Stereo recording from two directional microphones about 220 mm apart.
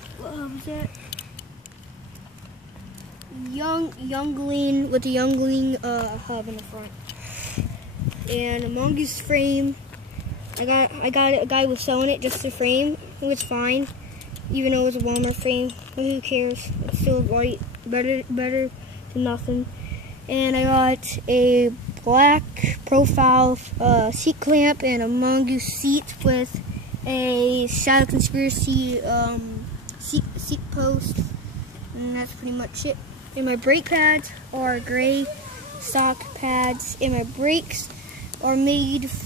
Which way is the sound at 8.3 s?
30° right (ahead or behind).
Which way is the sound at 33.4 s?
55° right (ahead or behind).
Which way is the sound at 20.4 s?
15° right (ahead or behind).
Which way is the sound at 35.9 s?
35° right (ahead or behind).